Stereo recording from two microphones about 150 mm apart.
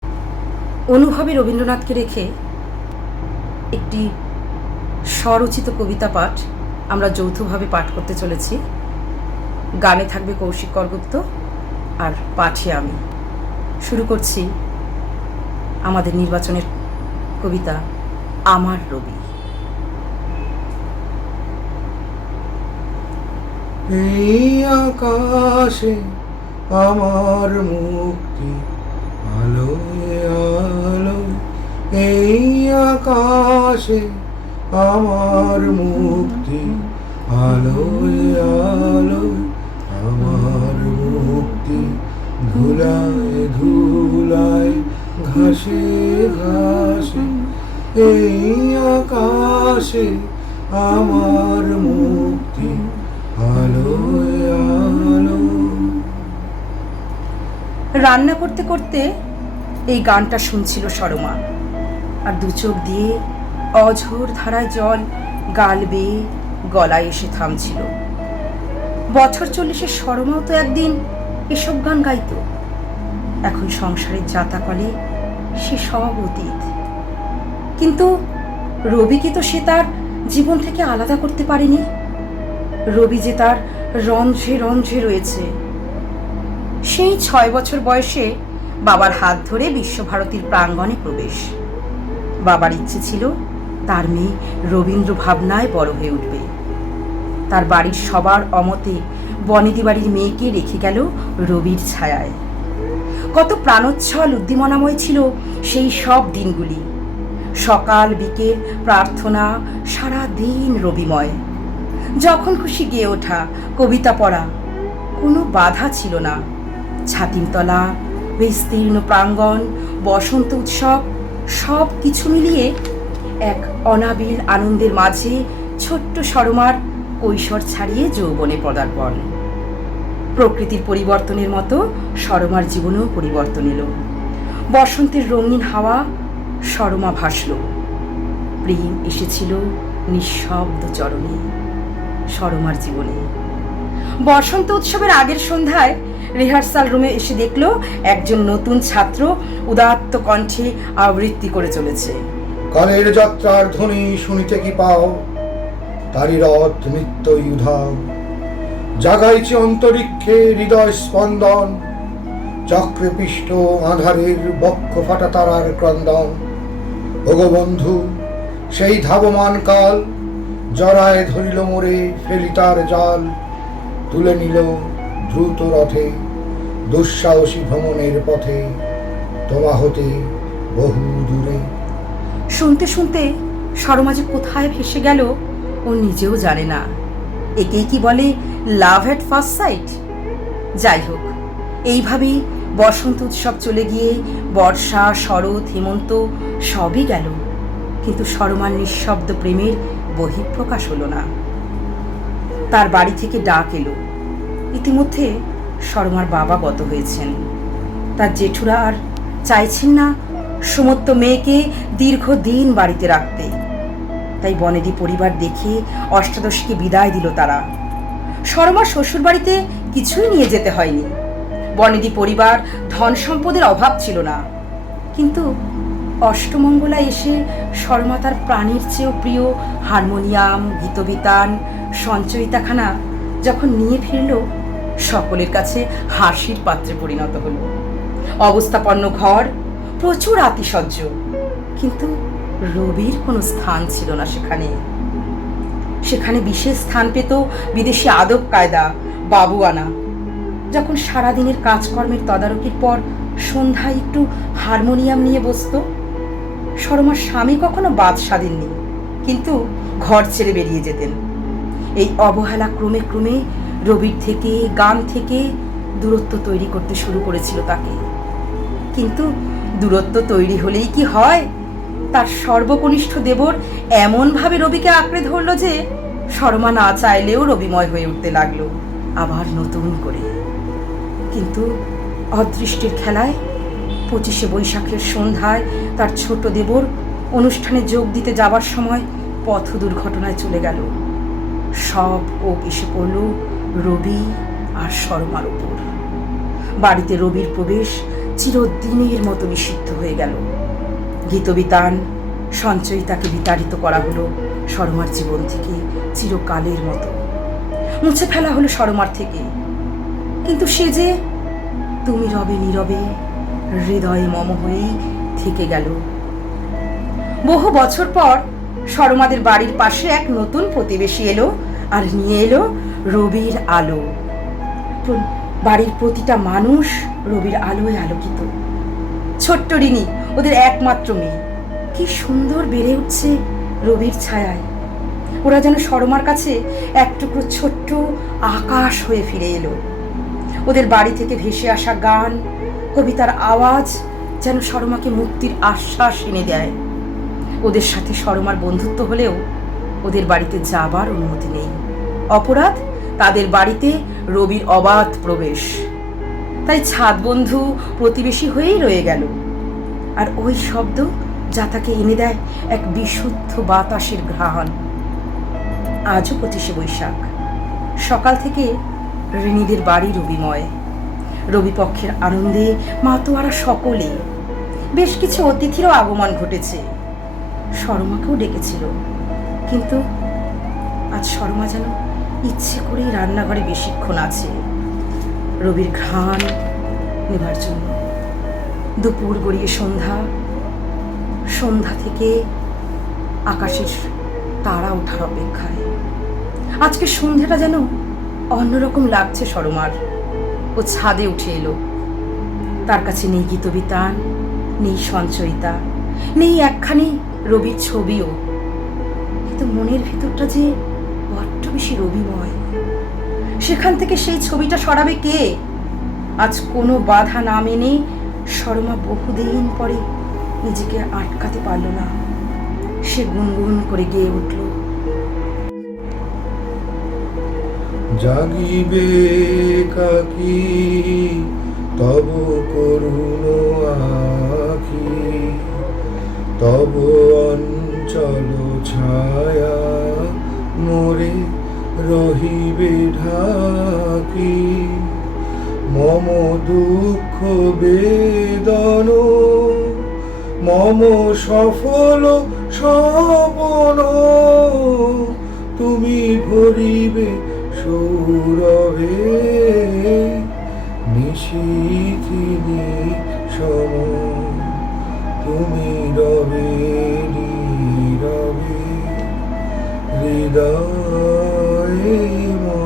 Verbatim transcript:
অনুভবী রবীন্দ্রনাথকে রেখে একটি স্বরচিত কবিতা পাঠ আমরা যৌথভাবে পাঠ করতে চলেছি। গানে থাকবে কৌশিক করগুপ্ত আর পাঠে আমি। শুরু করছি আমাদের নির্বাচনের কবিতা আমার রবি। এই আকাশে আমার মুক্তি আলোয় আলো, এই আকাশে আমার মুক্তি আলোয় আলো, আমার মুক্তি ধুলায় ধুলায় ঘাসে ঘাসে, এই আকাশে আমার মুক্তি আলোয় আলো। রান্না করতে করতে এই গানটা শুনছিল সরমা, আর দু চোখ দিয়ে অঝোর ধারায় জল গাল বেয়ে গলায় এসে থামছিল। বছর চল্লিশের সরমাও তো একদিন এসব গান গাইত। এখন সংসারের জাতাকলে সে সব অতীত, কিন্তু রবিকে তো সে তার জীবন থেকে আলাদা করতে পারেনি। রবি যে তার রঞ্জে রঞ্জে রয়েছে। সেই ছয় বছর বয়সে বাবার হাত ধরে বিশ্বভারতীর প্রাঙ্গণে প্রবেশ। বাবার ইচ্ছে ছিল তার মেয়ে রবীন্দ্র ভাবনায় বড় হয়ে উঠবে। তার বাড়ির সবার অমতে বনেদি বাড়ির মেয়েকে রেখে গেল রবির ছায়ায়। কত প্রাণোচ্ছল উদ্দীপনাময় ছিল সেই সব দিনগুলি। সকাল বিকেল প্রার্থনা, সারা দিন রবিময়। যখন খুশি গেয়ে ওঠা, কবিতা পড়া, কোনো বাধা ছিল না। ছাতিমতলা, বিস্তীর্ণ প্রাঙ্গণ, বসন্ত উৎসব, সব কিছু মিলিয়ে এক অনাবিল আনন্দের মাঝে ছোট্ট সরমার কৈশোর ছাড়িয়ে যৌবনে পদার্পণ। প্রকৃতির পরিবর্তনের মতো সরমার জীবনেও পরিবর্তন এলো। বসন্তের রঙিন হাওয়া সরমা ভাসল। প্রেম এসেছিল নিঃশব্দ চরণে সরমার জীবনে। বসন্ত উৎসবের আগের সন্ধ্যায় রিহার্সাল রুমে এসে দেখল একজন নতুন ছাত্র উদাত্ত কণ্ঠে আবৃত্তি করে চলেছে। কালের যাত্রার ধ্বনি শুনিতে কি পাও, তারি রথ নিত্যই উধাও। জাগাইছে অন্তরিক্ষে হৃদয় স্পন্দন, চক্রে পিষ্ট আধারের বক্ষ ফাটা তারার ক্রন্দন। ওগো বন্ধু, সেই ধাবমান কাল জড়ায় ধরিল মোরে ফেলিতার জাল। তুলে নিল দ্রুত রথে দুঃসাহসী ভ্রমণের পথে, তোমা হতে বহু দূরে। শুনতে শুনতে সরমা যে কোথায় ভেসে গেল ও নিজেও জানে না। একেই কি বলে লাভ এট ফার্স্ট সাইট? যাই হোক, এইভাবেই বসন্ত উৎসব চলে গিয়ে বর্ষা, শরৎ, হেমন্ত সবই গেল, কিন্তু সরমার নিঃশব্দ প্রেমের বহিঃপ্রকাশ হলো না। তার বাড়ি থেকে ডাক এলো। ইতিমধ্যে সরমার বাবা গত হয়েছেন। তার জেঠুরা আর চাইছেন না সমস্ত মেয়েকে দীর্ঘদিন বাড়িতে রাখতে। তাই বনেদি পরিবার দেখে অষ্টাদশীকে বিদায় দিল তারা। সরমার শ্বশুর বাড়িতে কিছুই নিয়ে যেতে হয়নি। বনেদি পরিবার ধন সম্পদের অভাব ছিল না, কিন্তু অষ্টমঙ্গলা এসে সরমা তার প্রাণীর চেয়েও প্রিয় হারমোনিয়াম, গীতবিতান, সঞ্চয়িতাখানা যখন নিয়ে ফিরল, সকলের কাছে হাসির পাত্রে পরিণত হল। অবস্থাপন্ন ঘর, প্রচুর আতিশয্য, কিন্তু রবির কোনো স্থান ছিল না সেখানে। সেখানে বিশেষ স্থান পেত বিদেশি আদব কায়দা, বাবুয়ানা, যখন সারাদিনের কাজকর্মের তদারকির পর সন্ধ্যায় একটু হারমোনিয়াম নিয়ে বসত। সরমার স্বামী কখনো বাদ সাধেননি, কিন্তু ঘর ছেড়ে বেরিয়ে যেতেন। এই অবহেলা ক্রমে ক্রমে রবির থেকে, গান থেকে দূরত্ব তৈরি করতে শুরু করেছিল তাকে। কিন্তু দূরত্ব তৈরি হলেই কি হয়? তার সর্বকনিষ্ঠ দেবর এমনভাবে রবিকে আঁকড়ে ধরল যে সরমা না চাইলেও রবিময় হয়ে উঠতে লাগলো আবার নতুন করে। কিন্তু অদৃষ্টের খেলায় পঁচিশে বৈশাখের সন্ধ্যায় তার ছোট দেবর অনুষ্ঠানে যোগ দিতে যাবার সময় পথ দুর্ঘটনায় চলে গেল। সব ও এসে পড়ল রবি আর সরমার উপর। বাড়িতে রবির প্রবেশ চিরদিনের মতো নিষিদ্ধ হয়ে গেল। গীতবিতান সঞ্চয়িতাকে বিতাড়িত করা হলো সরমার জীবন থেকে চিরকালের মতো, মুছে ফেলা হলো সরমার থেকে। কিন্তু সে যে তুমি রবে নীরবে হৃদয়ে মম হয়েই থেকে গেল। বহু বছর পর সরমাদের বাড়ির পাশে এক নতুন প্রতিবেশী এলো আর নিয়ে এলো রবির আলো। বাড়ির প্রতিটা মানুষ রবির আলোয় আলোকিত। ছোট্ট রিনি ওদের একমাত্র মেয়ে, কি সুন্দর বেড়ে উঠছে রবির ছায়ায়। ওরা যেন সরমার কাছে এক টুকরো ছোট্ট আকাশ হয়ে ফিরে এলো। ওদের বাড়ি থেকে ভেসে আসা গান, কবিতার আওয়াজ যেন সরমাকে মুক্তির আশ্বাস এনে দেয়। ওদের সাথে সরমার বন্ধুত্ব হলেও ওদের বাড়িতে যাবার অনুমতি নেই। অপরাধ তাদের বাড়িতে রবির অবাধ প্রবেশ। তাই ছাদ বন্ধু প্রতিবেশী হয়েই রয়ে গেল। আর ওই শব্দ যা তাকে এনে দেয় এক বিশুদ্ধ বাতাসের ঘ্রাণ। আজও পঁচিশে বৈশাখ সকাল থেকে রিনিদের বাড়ি রবিময়। রবিপক্ষের আনন্দে মাতোয়ারা সকলে। বেশ কিছু অতিথিরও আগমন ঘটেছে। সরমাকেও ডেকেছিল, কিন্তু আজ সরমা যেন ইচ্ছে করেই রান্নাঘরে বেশিক্ষণ আছে রবির ঘ্রাণ নেবার জন্য। দুপুর গড়িয়ে সন্ধ্যা, সন্ধ্যা থেকে আকাশের তারা ওঠার অপেক্ষায়। আজকে সন্ধ্যাটা যেন অন্যরকম লাগছে সরমার। ও ছাদে উঠে এলো। তার কাছে নেই গীতবিতান, নেই সঞ্চয়িতা, নেই একখানি রবির ছবিও, কিন্তু মনের ভিতরটা যে বড্ড বেশি রবিময়। সেখান থেকে সেই ছবিটা সরাবে কে? আজ কোনো বাধা না মেনে সরমা বহুদিন পরে নিজেকে আটকাতে পারল না। সে গুনগুন করে গেয়ে উঠল, জাগিবে কাকি তব করুণ আখি, তব অঞ্চল ছায়া মোরে রহিবে ঢাকি। মম দুঃখ বেদন মম সফল স্বপন, তুমি ভরিবে সৌরভে নিশীথিনী সম, তুমি রবে নীরবে হৃদয়।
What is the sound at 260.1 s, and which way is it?
A woman's voice, 15° right (ahead or behind).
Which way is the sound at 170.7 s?
30° left (ahead or behind).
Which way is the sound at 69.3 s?
10° right (ahead or behind).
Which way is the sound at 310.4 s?
15° right (ahead or behind).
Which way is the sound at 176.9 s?
30° left (ahead or behind).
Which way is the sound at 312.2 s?
15° right (ahead or behind).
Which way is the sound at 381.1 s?
15° right (ahead or behind).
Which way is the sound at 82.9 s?
15° right (ahead or behind).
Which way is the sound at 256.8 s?
10° right (ahead or behind).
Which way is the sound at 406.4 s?
15° right (ahead or behind).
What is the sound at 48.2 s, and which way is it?
Music, 30° left (ahead or behind).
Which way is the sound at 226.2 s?
15° right (ahead or behind).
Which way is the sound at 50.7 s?
30° left (ahead or behind).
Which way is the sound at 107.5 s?
15° right (ahead or behind).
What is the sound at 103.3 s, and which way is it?
Music, 15° right (ahead or behind).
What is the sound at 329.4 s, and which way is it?
A woman's voice, 15° right (ahead or behind).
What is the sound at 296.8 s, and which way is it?
Speech, 15° right (ahead or behind).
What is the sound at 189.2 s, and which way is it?
A woman's voice, 20° right (ahead or behind).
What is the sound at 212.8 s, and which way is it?
Speech, 15° right (ahead or behind).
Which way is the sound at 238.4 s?
10° right (ahead or behind).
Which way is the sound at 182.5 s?
15° right (ahead or behind).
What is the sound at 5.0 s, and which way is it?
Speech, 15° right (ahead or behind).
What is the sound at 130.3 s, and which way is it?
A woman's voice, 15° right (ahead or behind).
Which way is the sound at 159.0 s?
30° left (ahead or behind).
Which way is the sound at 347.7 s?
15° right (ahead or behind).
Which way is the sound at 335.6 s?
15° right (ahead or behind).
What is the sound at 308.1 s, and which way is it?
A woman's voice, 15° right (ahead or behind).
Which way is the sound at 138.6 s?
15° right (ahead or behind).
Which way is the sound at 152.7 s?
30° left (ahead or behind).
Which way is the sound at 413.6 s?
15° right (ahead or behind).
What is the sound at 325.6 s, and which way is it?
A woman's voice, 10° right (ahead or behind).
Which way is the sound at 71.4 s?
10° right (ahead or behind).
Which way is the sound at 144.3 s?
10° right (ahead or behind).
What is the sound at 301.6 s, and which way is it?
Speech, 20° right (ahead or behind).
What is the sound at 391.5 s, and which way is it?
A woman's voice, 15° right (ahead or behind).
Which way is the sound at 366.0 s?
15° right (ahead or behind).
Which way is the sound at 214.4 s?
20° right (ahead or behind).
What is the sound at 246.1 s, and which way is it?
A woman's voice, 15° right (ahead or behind).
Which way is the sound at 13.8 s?
15° right (ahead or behind).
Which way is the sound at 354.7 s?
20° right (ahead or behind).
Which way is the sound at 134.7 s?
15° right (ahead or behind).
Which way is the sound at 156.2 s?
30° left (ahead or behind).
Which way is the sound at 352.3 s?
15° right (ahead or behind).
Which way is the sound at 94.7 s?
15° right (ahead or behind).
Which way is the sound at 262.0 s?
15° right (ahead or behind).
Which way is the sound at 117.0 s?
20° right (ahead or behind).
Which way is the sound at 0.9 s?
10° right (ahead or behind).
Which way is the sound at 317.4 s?
10° right (ahead or behind).